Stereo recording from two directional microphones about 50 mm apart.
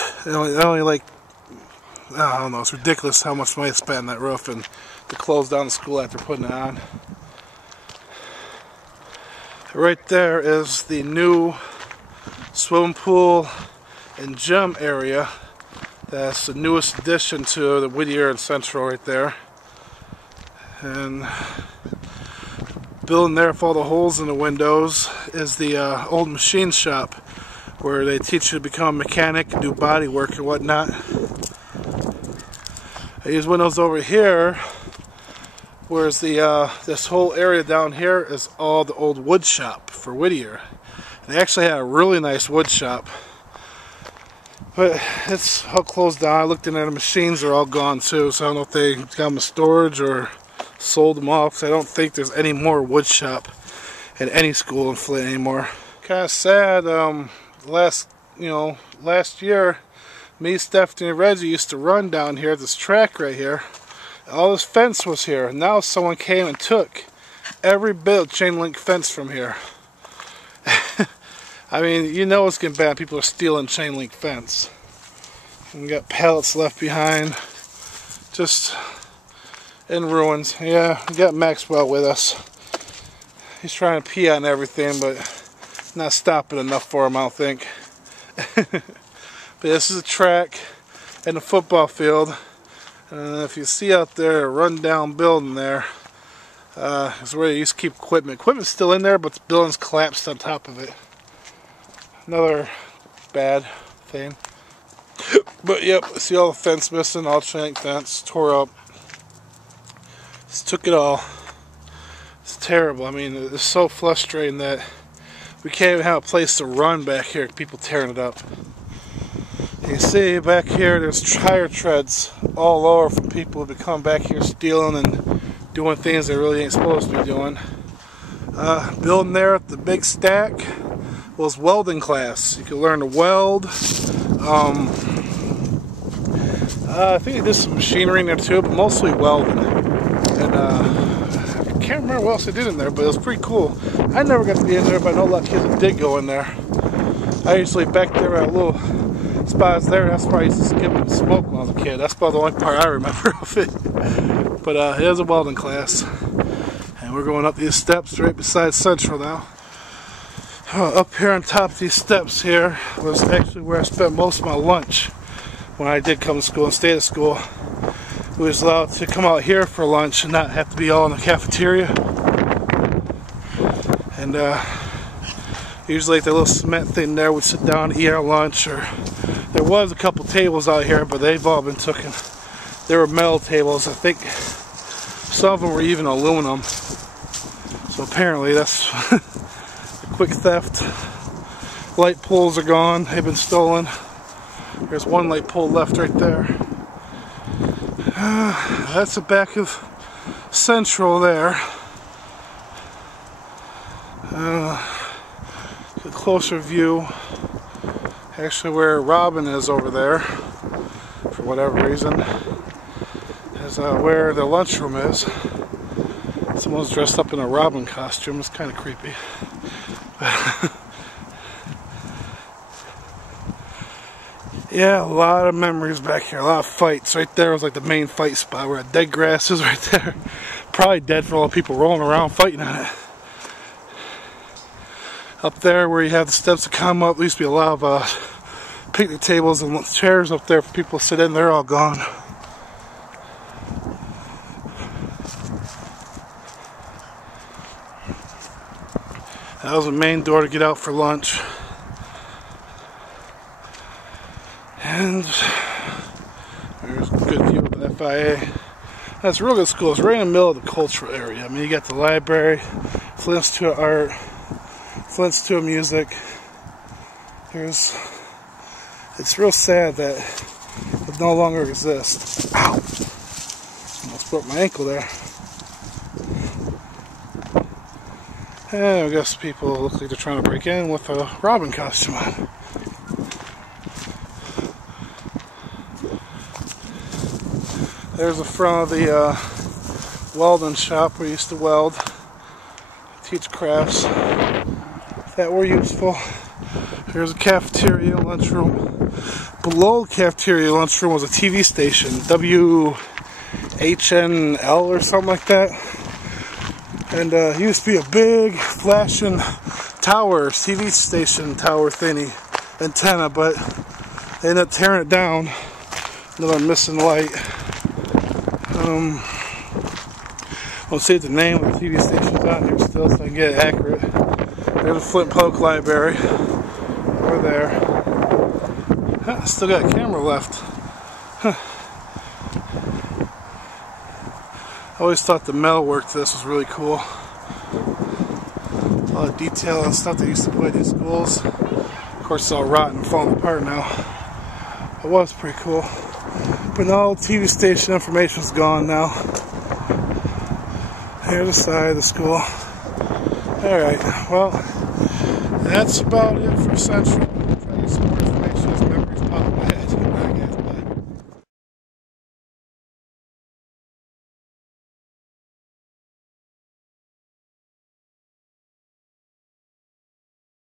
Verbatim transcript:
I only, I only like, I don't know, it's ridiculous how much money I spent on that roof and to close down the school after putting it on. Right there is the new swimming pool and gym area. That's the newest addition to the Whittier and Central right there. And building there with all the holes in the windows is the uh, old machine shop where they teach you to become a mechanic and do body work and whatnot. These windows over here, whereas the uh, this whole area down here is all the old wood shop for Whittier. They actually had a really nice wood shop, but it's all closed down. I looked in there, the machines are all gone too, so I don't know if they got them in storage or sold them off. So I don't think there's any more wood shop at any school in Flint anymore. Kind of sad. Um, last you know last year, me, Stephanie, and Reggie used to run down here, this track right here. All this fence was here. Now someone came and took every bit of chain link fence from here. I mean, you know it's getting bad. People are stealing chain link fence. And we got pallets left behind, just in ruins. Yeah, we got Maxwell with us. He's trying to pee on everything, but not stopping enough for him, I don't think. But this is a track and a football field. And if you see out there a run-down building there, uh, is where they used to keep equipment. Equipment's still in there, but the building's collapsed on top of it. Another bad thing. But yep, see all the fence missing, all chain link fence, tore up. Just took it all. It's terrible. I mean, it's so frustrating that we can't even have a place to run back here. People tearing it up. You see back here, there's tire treads all over from people who come back here stealing and doing things they really ain't supposed to be doing. Uh, building there at the big stack was welding class. You could learn to weld. Um, uh, I think they did some machinery in there too, but mostly welding. And uh, I can't remember what else they did in there, but it was pretty cool. I never got to be in there, but I know a lot of kids that did go in there. I usually back there at a little spots there. That's where I used to skip and smoke when I was a kid. That's about the only part I remember of it. But uh, it was a welding class. And we're going up these steps right beside Central now. Uh, up here on top of these steps here was actually where I spent most of my lunch when I did come to school and stay at school. We was allowed to come out here for lunch and not have to be all in the cafeteria. And uh, usually at the little cement thing there, we'd sit down and eat our lunch. Or there was a couple tables out here, but they've all been taken. There were metal tables. I think some of them were even aluminum. So apparently that's a quick theft. Light poles are gone. They've been stolen. There's one light pole left right there. Uh, that's the back of Central there. Uh, a closer view, actually where Robin is over there, for whatever reason, is uh, where the lunchroom is. Someone's dressed up in a Robin costume. It's kind of creepy. Yeah, a lot of memories back here, a lot of fights. Right there was like the main fight spot where that dead grass is right there. Probably dead for all the people rolling around fighting on it. Up there where you have the steps to come up, there used to be a lot of uh, picnic tables and chairs up there for people to sit in. They're all gone. That was the main door to get out for lunch. And there's a good view of the F I A. That's a real good school. It's right in the middle of the cultural area. I mean, you got the library, Flint Institute of Art, Flint Institute of Music. There's, it's real sad that it no longer exists. Ow! Almost broke my ankle there. And I guess people look like they're trying to break in with a Robin costume on. There's the front of the uh, welding shop where we used to weld, teach crafts that were useful. There's a cafeteria, lunchroom. Below the cafeteria, lunchroom was a T V station, W H N L or something like that. And uh, it used to be a big flashing tower, T V station tower thingy, antenna, but they ended up tearing it down. Another missing light. Um, I'll see the name of the T V station's on here still so I can get it accurate. There's the Flint Public Library. Over there. Huh, still got a camera left. Huh. I always thought the metal work to this was really cool. All the detail and stuff they used to put in these schools. Of course, it's all rotten and falling apart now. It was pretty cool. But no, T V station information is gone now. Here's the side of the school. Alright, well, that's about it for Central. Try to get some more information as memories pop in my head.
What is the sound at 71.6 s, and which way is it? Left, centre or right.
Speech, centre.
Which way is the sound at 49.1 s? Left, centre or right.
Centre.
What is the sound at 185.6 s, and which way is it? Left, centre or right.
Speech, centre.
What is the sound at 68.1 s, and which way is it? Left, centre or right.
Speech, centre.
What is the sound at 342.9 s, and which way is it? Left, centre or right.
Speech, left.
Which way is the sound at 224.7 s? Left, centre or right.
Left.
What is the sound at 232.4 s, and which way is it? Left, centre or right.
Speech, left.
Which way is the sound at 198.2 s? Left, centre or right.
Centre.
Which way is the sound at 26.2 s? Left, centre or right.
Left.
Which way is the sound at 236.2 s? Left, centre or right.
Left.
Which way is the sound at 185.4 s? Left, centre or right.
Left.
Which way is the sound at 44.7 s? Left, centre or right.
Left.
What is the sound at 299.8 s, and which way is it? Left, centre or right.
Speech, left.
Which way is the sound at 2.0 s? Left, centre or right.
Left.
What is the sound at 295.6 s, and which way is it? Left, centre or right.
Speech, left.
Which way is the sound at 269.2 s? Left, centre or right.
Left.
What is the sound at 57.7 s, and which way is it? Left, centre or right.
Speech, centre.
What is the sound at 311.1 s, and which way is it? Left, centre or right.
Speech, left.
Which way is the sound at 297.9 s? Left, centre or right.
Left.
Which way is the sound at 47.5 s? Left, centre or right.
Left.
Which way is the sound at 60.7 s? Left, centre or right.
Centre.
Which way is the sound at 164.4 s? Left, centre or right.
Left.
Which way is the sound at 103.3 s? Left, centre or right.
Centre.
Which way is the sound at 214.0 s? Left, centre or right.
Centre.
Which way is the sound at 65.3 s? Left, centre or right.
Centre.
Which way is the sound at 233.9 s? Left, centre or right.
Left.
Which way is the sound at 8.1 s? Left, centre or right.
Left.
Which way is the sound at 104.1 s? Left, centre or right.
Centre.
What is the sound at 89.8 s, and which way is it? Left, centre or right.
Speech, centre.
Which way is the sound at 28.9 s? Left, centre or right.
Left.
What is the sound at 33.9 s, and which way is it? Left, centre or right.
Speech, left.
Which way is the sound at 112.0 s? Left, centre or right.
Centre.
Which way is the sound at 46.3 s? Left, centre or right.
Left.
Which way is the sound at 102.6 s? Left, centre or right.
Centre.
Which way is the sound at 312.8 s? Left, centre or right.
Left.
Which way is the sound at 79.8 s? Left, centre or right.
Centre.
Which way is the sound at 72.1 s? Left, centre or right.
Centre.